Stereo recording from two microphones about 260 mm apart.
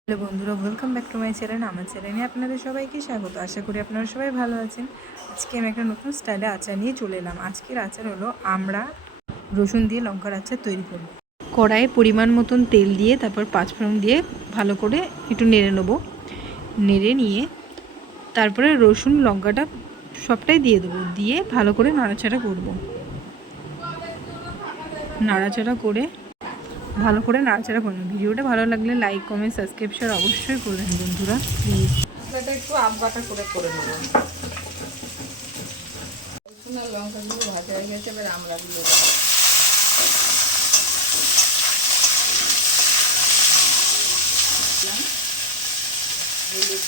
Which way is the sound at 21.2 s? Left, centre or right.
Centre.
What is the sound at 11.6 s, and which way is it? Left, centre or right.
A woman's voice, centre.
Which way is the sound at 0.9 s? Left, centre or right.
Centre.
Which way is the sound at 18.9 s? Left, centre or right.
Centre.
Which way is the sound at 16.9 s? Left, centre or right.
Centre.